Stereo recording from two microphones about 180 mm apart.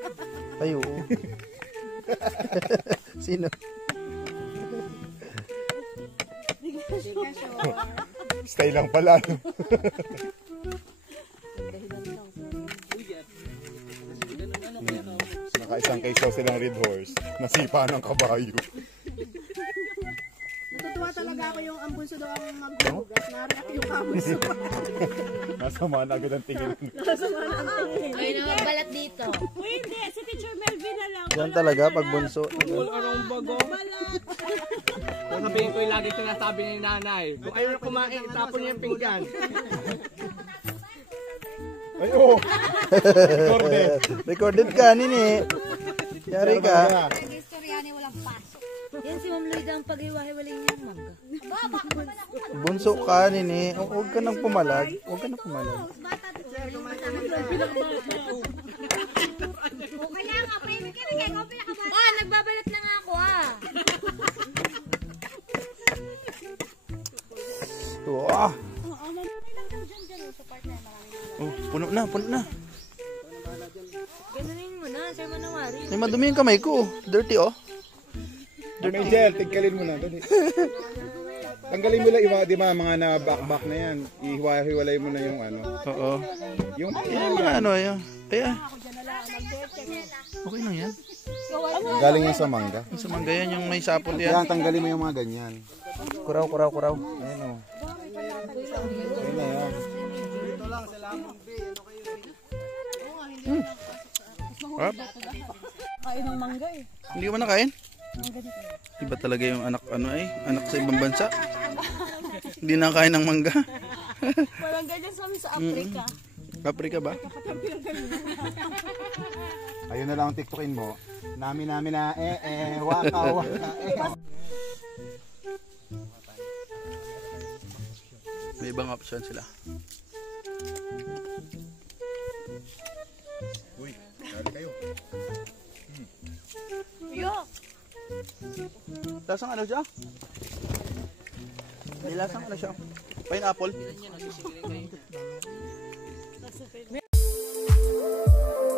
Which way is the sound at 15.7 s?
60° right (ahead or behind).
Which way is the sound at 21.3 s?
20° left (ahead or behind).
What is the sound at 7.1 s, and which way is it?
Music, 20° left (ahead or behind).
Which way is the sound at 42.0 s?
50° right (ahead or behind).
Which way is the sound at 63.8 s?
55° left (ahead or behind).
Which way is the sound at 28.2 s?
60° right (ahead or behind).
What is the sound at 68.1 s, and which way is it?
Speech, 15° right (ahead or behind).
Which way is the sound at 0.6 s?
10° right (ahead or behind).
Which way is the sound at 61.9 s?
65° right (ahead or behind).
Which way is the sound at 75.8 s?
20° left (ahead or behind).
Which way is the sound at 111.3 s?
50° left (ahead or behind).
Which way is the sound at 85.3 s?
35° right (ahead or behind).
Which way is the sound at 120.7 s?
Centre (ahead or behind).